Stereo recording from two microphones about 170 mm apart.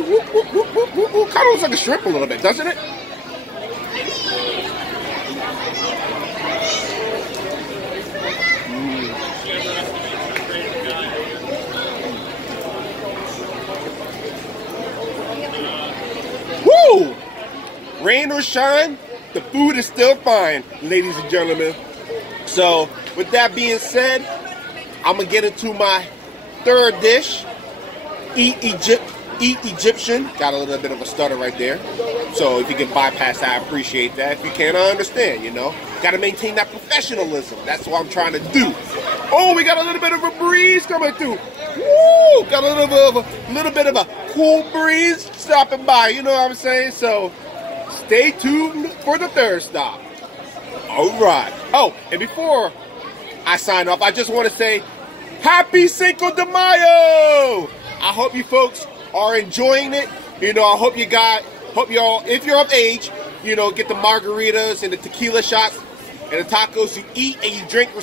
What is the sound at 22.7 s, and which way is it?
Speech, 5° right (ahead or behind).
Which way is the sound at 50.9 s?
5° right (ahead or behind).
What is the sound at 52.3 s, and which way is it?
A woman's voice, 10° right (ahead or behind).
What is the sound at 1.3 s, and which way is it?
Speech, 10° right (ahead or behind).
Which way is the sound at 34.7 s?
5° right (ahead or behind).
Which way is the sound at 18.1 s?
5° right (ahead or behind).